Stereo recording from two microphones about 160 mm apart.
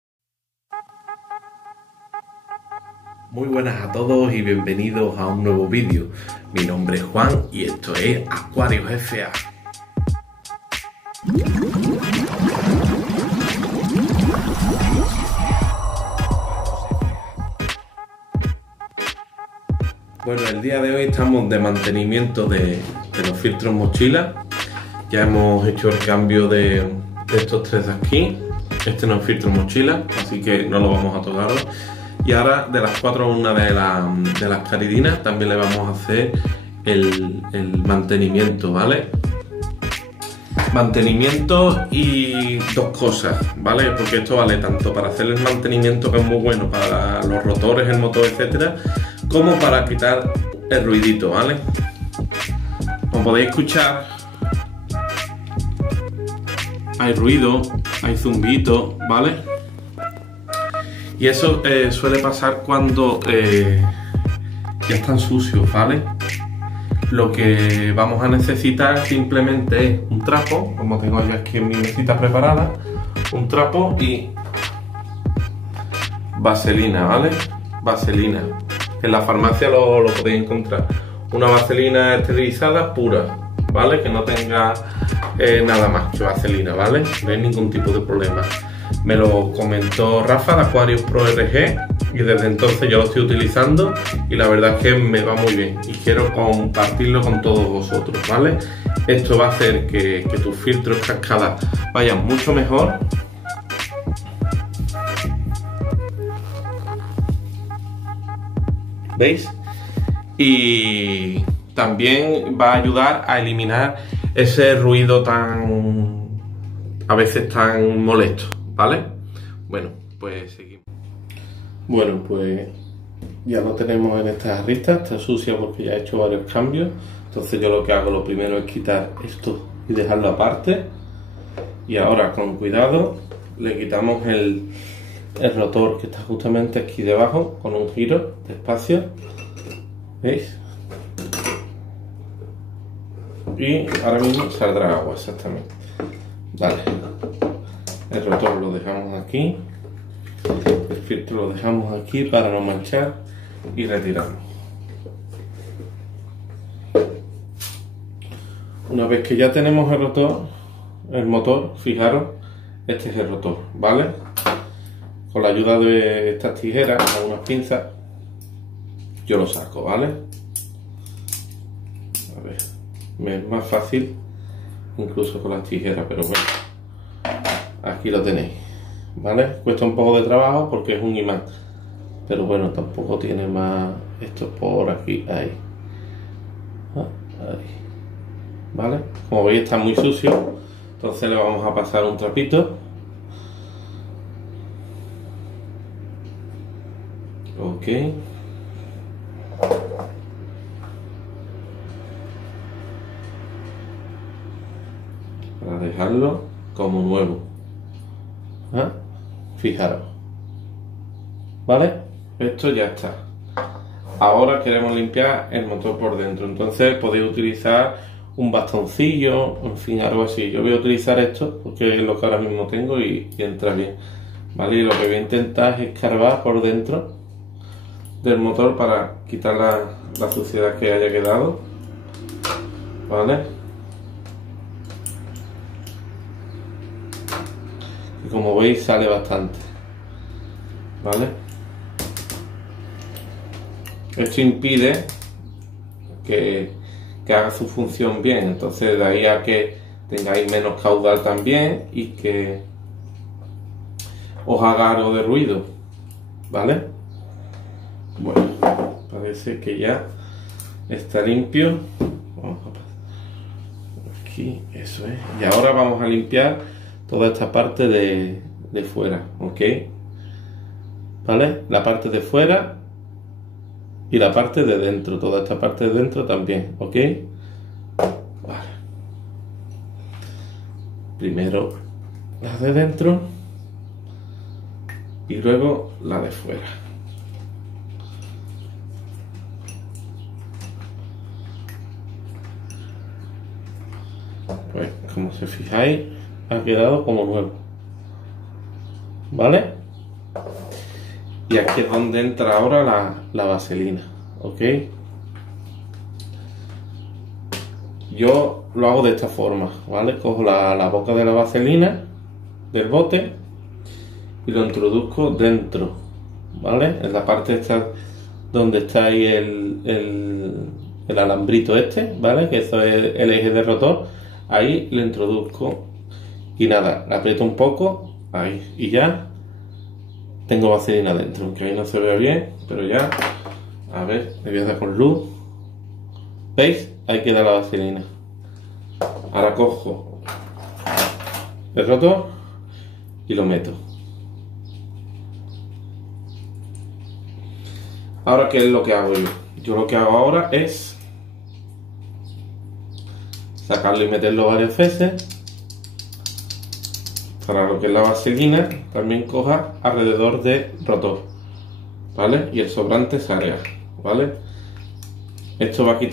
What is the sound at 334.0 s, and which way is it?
Speech, 50° right (ahead or behind).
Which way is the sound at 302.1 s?
45° right (ahead or behind).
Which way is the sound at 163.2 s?
45° right (ahead or behind).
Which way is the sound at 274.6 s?
45° right (ahead or behind).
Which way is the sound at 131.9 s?
50° right (ahead or behind).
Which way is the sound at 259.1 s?
50° right (ahead or behind).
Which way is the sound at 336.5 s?
40° right (ahead or behind).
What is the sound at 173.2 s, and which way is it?
Speech, 45° right (ahead or behind).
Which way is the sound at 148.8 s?
45° right (ahead or behind).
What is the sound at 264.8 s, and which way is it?
Speech, 50° right (ahead or behind).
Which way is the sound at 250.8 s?
40° right (ahead or behind).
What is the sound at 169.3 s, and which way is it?
Speech, 40° right (ahead or behind).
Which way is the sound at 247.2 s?
35° right (ahead or behind).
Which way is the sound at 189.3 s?
40° right (ahead or behind).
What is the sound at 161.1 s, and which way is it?
Speech, 40° right (ahead or behind).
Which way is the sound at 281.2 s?
50° right (ahead or behind).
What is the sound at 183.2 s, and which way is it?
Speech, 45° right (ahead or behind).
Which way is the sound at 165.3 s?
45° right (ahead or behind).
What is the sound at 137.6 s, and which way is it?
Speech, 45° right (ahead or behind).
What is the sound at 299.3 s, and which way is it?
Speech, 45° right (ahead or behind).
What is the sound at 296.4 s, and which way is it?
Speech, 45° right (ahead or behind).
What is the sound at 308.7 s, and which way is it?
Speech, 40° right (ahead or behind).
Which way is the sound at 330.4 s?
45° right (ahead or behind).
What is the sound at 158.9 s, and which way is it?
Speech, 55° right (ahead or behind).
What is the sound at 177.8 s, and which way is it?
Speech, 45° right (ahead or behind).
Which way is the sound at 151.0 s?
50° right (ahead or behind).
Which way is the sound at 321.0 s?
40° right (ahead or behind).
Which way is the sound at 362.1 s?
40° right (ahead or behind).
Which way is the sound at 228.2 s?
35° right (ahead or behind).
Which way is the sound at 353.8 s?
45° right (ahead or behind).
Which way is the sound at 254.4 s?
35° right (ahead or behind).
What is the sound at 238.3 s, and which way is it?
Speech, 40° right (ahead or behind).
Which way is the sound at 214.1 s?
40° right (ahead or behind).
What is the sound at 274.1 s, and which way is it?
Speech, 45° right (ahead or behind).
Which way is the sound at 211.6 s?
40° right (ahead or behind).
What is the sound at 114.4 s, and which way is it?
Music, centre (ahead or behind).